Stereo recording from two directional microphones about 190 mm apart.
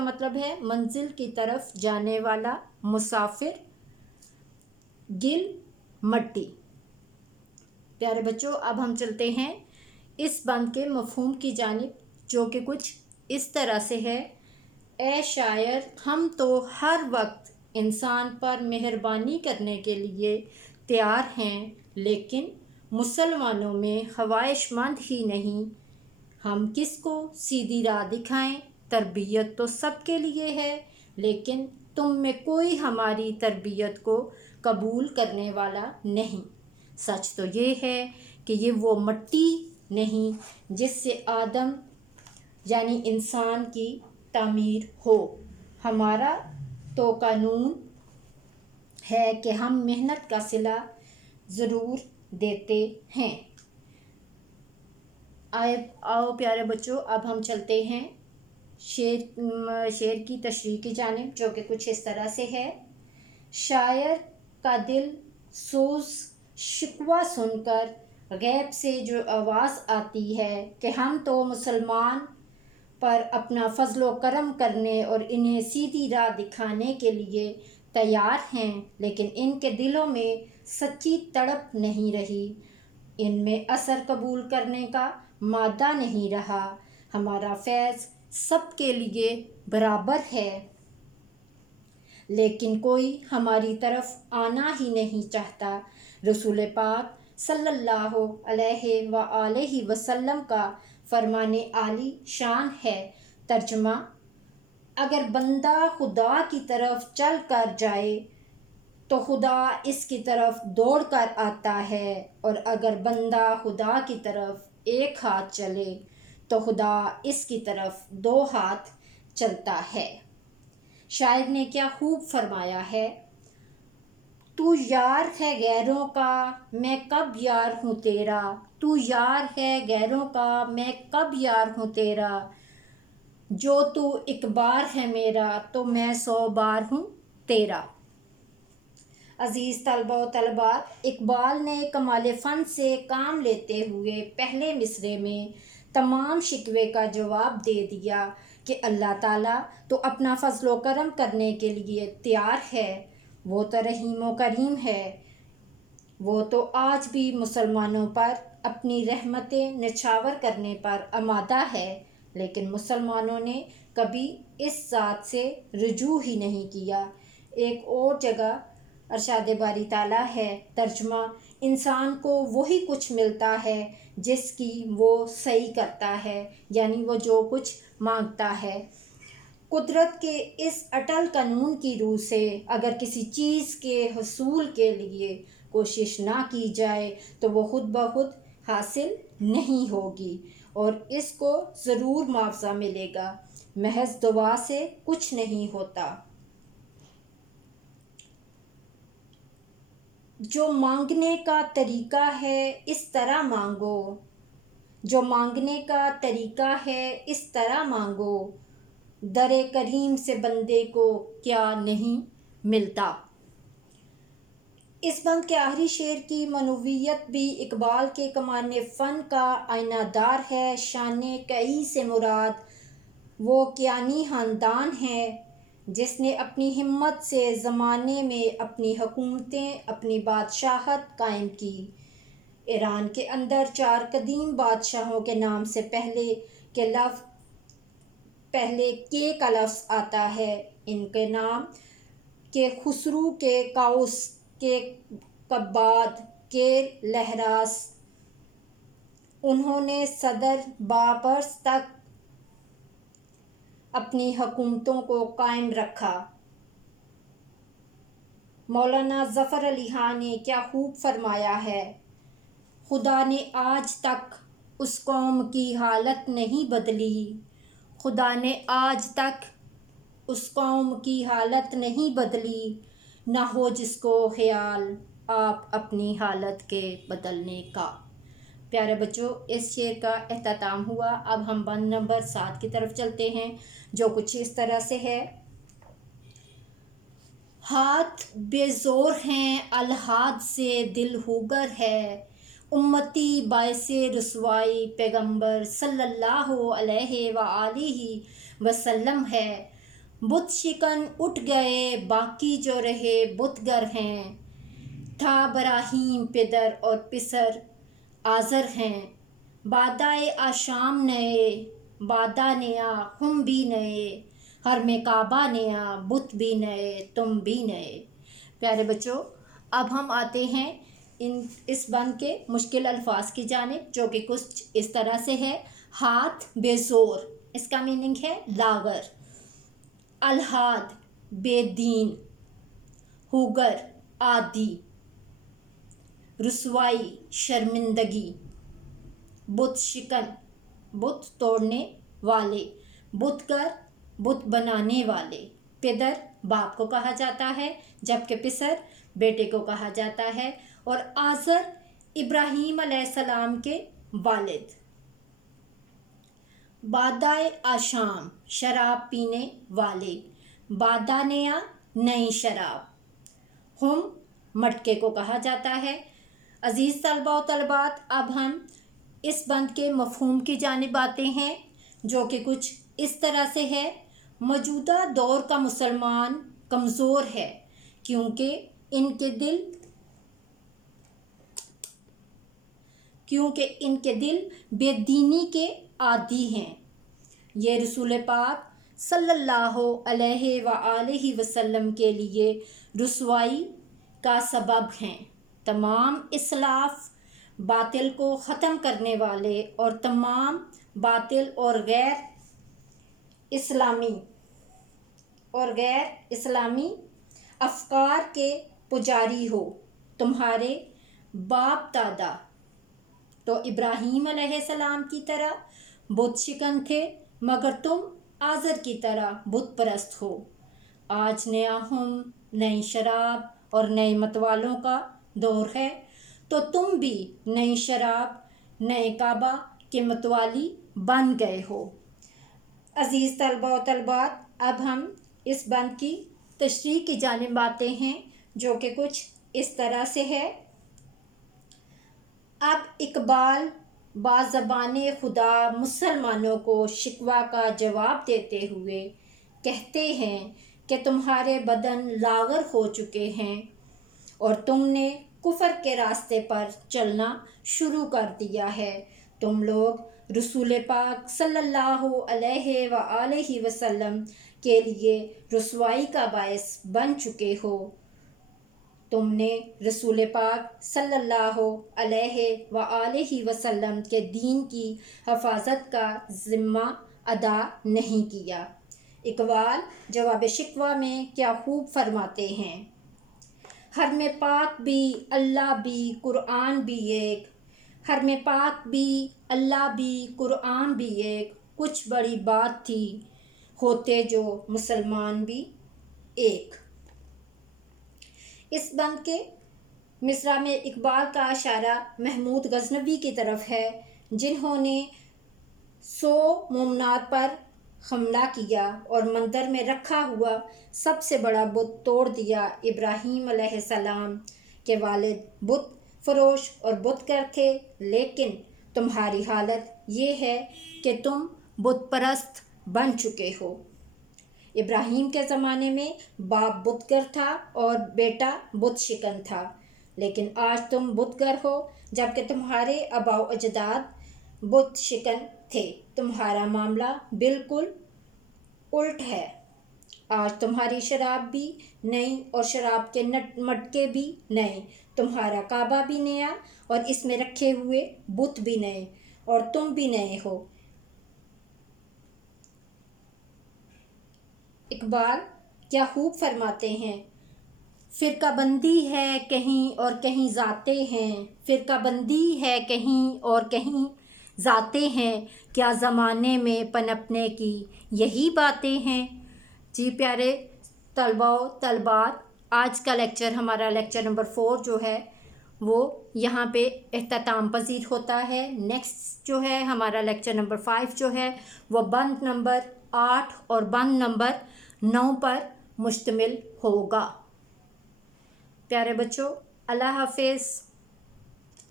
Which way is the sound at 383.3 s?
30° right (ahead or behind).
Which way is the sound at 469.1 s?
35° right (ahead or behind).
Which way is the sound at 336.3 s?
35° right (ahead or behind).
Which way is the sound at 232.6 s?
30° right (ahead or behind).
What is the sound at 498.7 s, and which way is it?
A woman's voice, 35° right (ahead or behind).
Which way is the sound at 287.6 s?
25° right (ahead or behind).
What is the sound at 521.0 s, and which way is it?
A woman's voice, 25° right (ahead or behind).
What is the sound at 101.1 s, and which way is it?
A woman's voice, 30° right (ahead or behind).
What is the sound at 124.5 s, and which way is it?
A woman's voice, 15° right (ahead or behind).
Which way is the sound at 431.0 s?
15° right (ahead or behind).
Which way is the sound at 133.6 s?
25° right (ahead or behind).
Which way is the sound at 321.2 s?
35° right (ahead or behind).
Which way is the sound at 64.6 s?
30° right (ahead or behind).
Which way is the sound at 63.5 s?
20° right (ahead or behind).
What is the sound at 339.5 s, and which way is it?
A woman's voice, 35° right (ahead or behind).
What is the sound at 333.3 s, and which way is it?
A woman's voice, 30° right (ahead or behind).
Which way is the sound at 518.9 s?
20° right (ahead or behind).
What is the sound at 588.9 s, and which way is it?
A woman's voice, 10° right (ahead or behind).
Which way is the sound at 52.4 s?
15° right (ahead or behind).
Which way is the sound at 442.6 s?
35° right (ahead or behind).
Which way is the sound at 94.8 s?
30° right (ahead or behind).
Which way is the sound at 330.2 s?
35° right (ahead or behind).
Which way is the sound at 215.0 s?
30° right (ahead or behind).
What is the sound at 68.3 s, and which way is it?
A woman's voice, 35° right (ahead or behind).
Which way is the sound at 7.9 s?
25° right (ahead or behind).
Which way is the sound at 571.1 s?
20° right (ahead or behind).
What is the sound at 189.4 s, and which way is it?
Speech, 25° right (ahead or behind).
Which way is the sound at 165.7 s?
25° right (ahead or behind).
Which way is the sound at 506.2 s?
35° right (ahead or behind).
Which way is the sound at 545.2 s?
30° right (ahead or behind).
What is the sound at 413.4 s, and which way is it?
Speech, 30° right (ahead or behind).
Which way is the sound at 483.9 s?
35° right (ahead or behind).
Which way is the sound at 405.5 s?
40° right (ahead or behind).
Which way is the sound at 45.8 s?
15° right (ahead or behind).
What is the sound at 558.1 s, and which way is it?
Speech, 25° right (ahead or behind).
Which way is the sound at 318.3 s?
25° right (ahead or behind).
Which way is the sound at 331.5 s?
35° right (ahead or behind).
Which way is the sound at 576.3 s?
5° left (ahead or behind).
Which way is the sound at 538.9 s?
30° right (ahead or behind).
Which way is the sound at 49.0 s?
10° right (ahead or behind).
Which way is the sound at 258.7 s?
25° right (ahead or behind).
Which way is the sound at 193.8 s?
20° right (ahead or behind).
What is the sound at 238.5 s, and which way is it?
A woman's voice, 30° right (ahead or behind).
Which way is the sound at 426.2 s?
30° right (ahead or behind).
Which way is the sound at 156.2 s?
35° right (ahead or behind).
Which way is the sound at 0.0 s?
20° right (ahead or behind).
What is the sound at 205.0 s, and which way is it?
A man's voice, 20° right (ahead or behind).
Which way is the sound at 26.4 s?
30° right (ahead or behind).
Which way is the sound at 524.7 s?
25° right (ahead or behind).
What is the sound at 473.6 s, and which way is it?
A woman's voice, 20° right (ahead or behind).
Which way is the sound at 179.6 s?
35° right (ahead or behind).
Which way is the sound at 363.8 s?
40° right (ahead or behind).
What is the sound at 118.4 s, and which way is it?
A woman's voice, 35° right (ahead or behind).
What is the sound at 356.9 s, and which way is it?
Speech, 35° right (ahead or behind).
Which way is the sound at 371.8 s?
30° right (ahead or behind).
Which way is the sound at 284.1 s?
20° right (ahead or behind).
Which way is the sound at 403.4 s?
25° right (ahead or behind).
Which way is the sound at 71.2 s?
20° right (ahead or behind).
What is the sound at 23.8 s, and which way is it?
A woman's voice, 20° right (ahead or behind).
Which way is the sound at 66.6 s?
15° right (ahead or behind).